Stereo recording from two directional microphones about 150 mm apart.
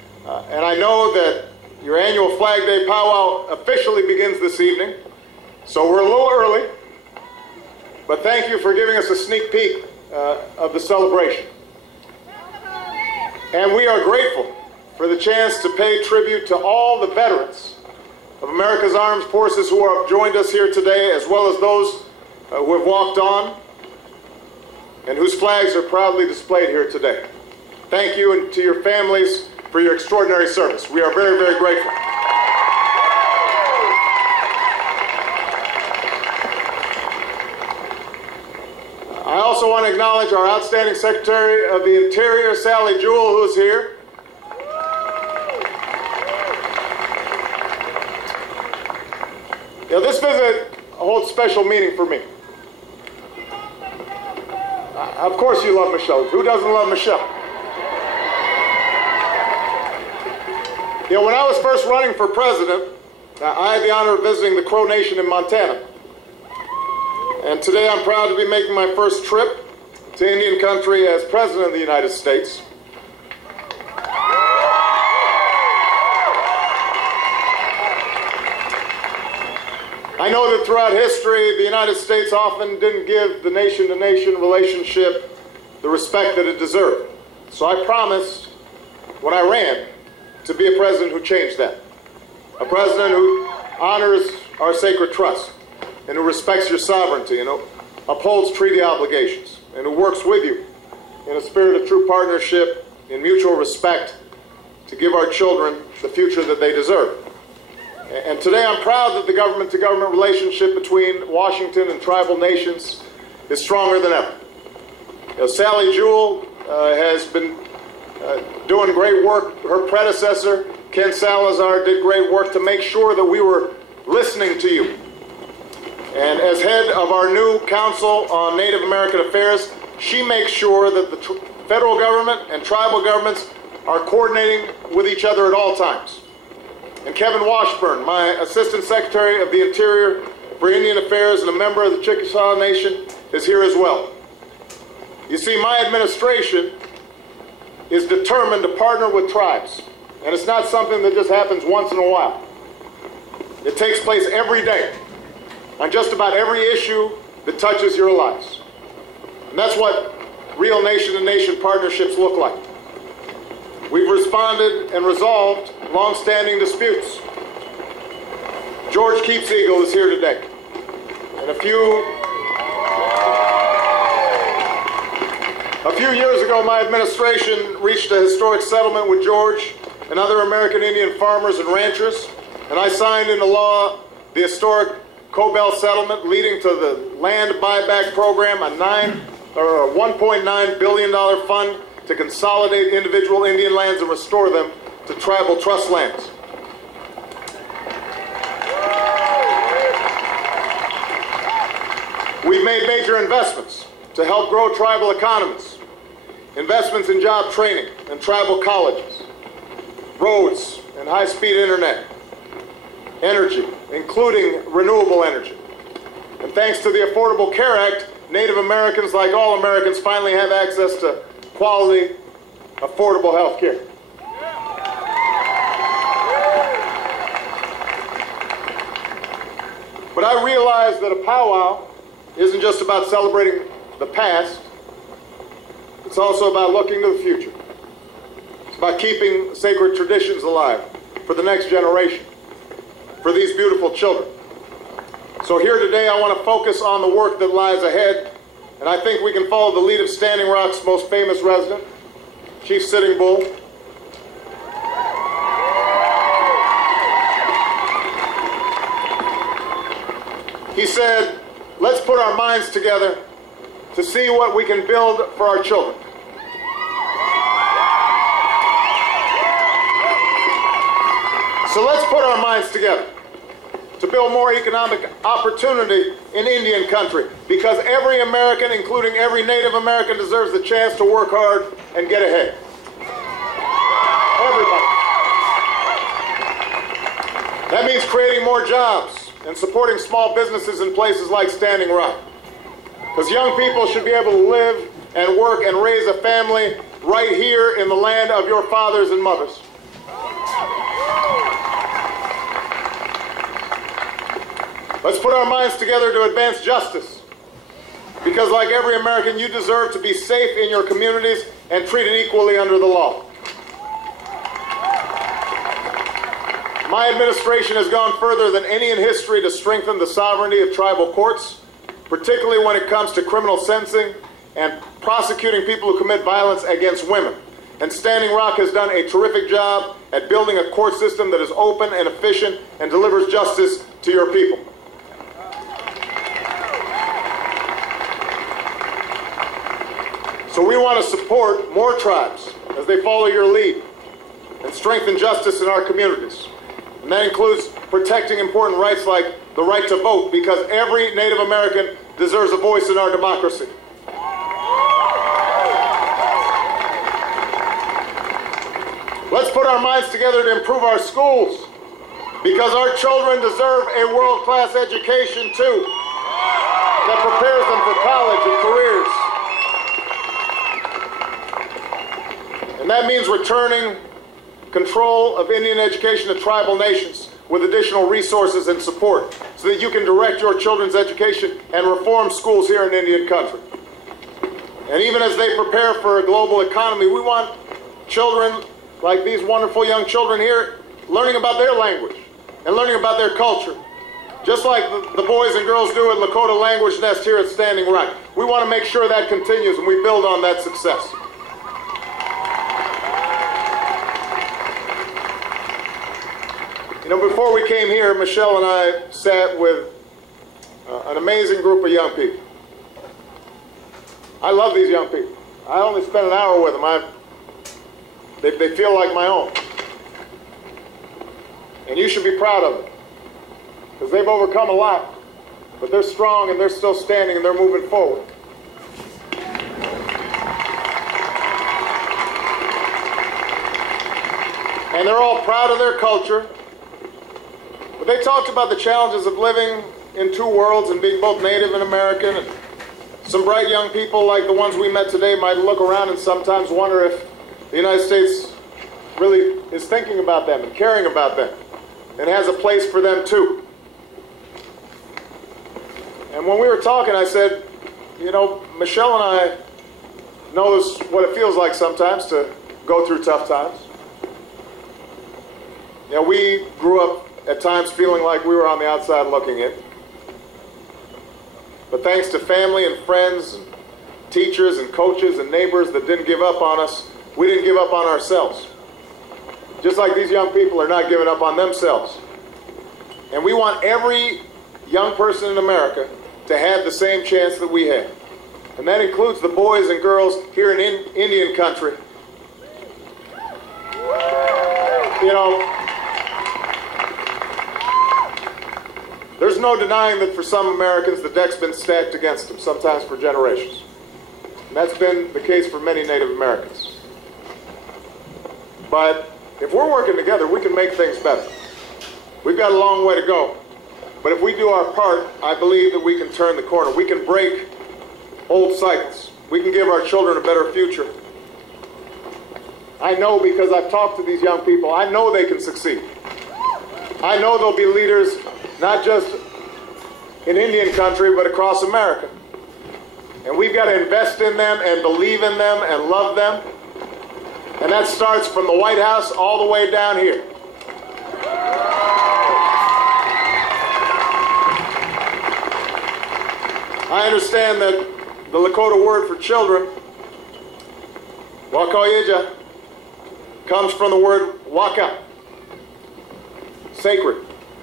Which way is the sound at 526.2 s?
10° left (ahead or behind).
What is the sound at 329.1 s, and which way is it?
A man's voice, 25° left (ahead or behind).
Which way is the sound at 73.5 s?
10° left (ahead or behind).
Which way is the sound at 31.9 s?
10° left (ahead or behind).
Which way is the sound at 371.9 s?
15° left (ahead or behind).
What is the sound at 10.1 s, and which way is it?
A man's voice, 5° left (ahead or behind).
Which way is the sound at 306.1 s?
10° left (ahead or behind).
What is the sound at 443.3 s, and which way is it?
A man's voice, 10° left (ahead or behind).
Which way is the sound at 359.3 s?
10° left (ahead or behind).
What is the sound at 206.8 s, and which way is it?
A man's voice, 10° left (ahead or behind).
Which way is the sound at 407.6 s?
10° left (ahead or behind).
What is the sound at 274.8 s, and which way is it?
A man's voice, 10° left (ahead or behind).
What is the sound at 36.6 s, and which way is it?
Boiling, 10° left (ahead or behind).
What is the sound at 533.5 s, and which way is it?
A man's voice, 15° left (ahead or behind).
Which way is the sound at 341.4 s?
10° left (ahead or behind).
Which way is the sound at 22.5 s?
20° left (ahead or behind).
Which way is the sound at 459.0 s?
10° left (ahead or behind).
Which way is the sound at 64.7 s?
20° left (ahead or behind).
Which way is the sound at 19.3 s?
25° left (ahead or behind).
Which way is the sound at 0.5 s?
10° left (ahead or behind).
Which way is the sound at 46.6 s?
10° left (ahead or behind).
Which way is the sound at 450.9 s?
10° left (ahead or behind).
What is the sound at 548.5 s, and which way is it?
A man's voice, 10° left (ahead or behind).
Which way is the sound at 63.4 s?
10° left (ahead or behind).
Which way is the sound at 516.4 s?
25° left (ahead or behind).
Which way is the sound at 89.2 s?
25° left (ahead or behind).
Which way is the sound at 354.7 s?
10° left (ahead or behind).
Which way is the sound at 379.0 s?
5° left (ahead or behind).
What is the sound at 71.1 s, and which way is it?
A man's voice, 20° left (ahead or behind).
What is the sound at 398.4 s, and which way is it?
A man's voice, 10° left (ahead or behind).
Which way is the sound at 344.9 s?
10° left (ahead or behind).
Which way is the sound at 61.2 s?
10° left (ahead or behind).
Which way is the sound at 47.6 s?
15° left (ahead or behind).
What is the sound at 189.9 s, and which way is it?
A man's voice, 10° left (ahead or behind).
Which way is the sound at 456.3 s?
20° left (ahead or behind).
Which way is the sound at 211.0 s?
5° left (ahead or behind).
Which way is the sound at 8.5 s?
5° left (ahead or behind).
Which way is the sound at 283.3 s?
10° left (ahead or behind).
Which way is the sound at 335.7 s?
10° left (ahead or behind).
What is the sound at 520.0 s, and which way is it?
A man's voice, 10° left (ahead or behind).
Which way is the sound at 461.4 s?
10° left (ahead or behind).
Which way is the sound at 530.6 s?
10° left (ahead or behind).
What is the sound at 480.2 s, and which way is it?
A man's voice, 10° left (ahead or behind).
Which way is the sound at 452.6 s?
10° left (ahead or behind).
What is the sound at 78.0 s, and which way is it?
Run, 10° left (ahead or behind).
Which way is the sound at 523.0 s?
10° left (ahead or behind).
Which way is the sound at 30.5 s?
10° left (ahead or behind).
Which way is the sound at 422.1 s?
10° left (ahead or behind).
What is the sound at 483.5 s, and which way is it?
A man's voice, 5° left (ahead or behind).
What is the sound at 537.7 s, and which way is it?
A man's voice, 10° left (ahead or behind).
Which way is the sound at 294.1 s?
15° left (ahead or behind).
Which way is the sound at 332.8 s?
10° left (ahead or behind).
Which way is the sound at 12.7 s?
10° left (ahead or behind).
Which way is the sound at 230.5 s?
10° left (ahead or behind).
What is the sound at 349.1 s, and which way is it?
A man's voice, 15° left (ahead or behind).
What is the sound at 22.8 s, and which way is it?
A man's voice, 5° left (ahead or behind).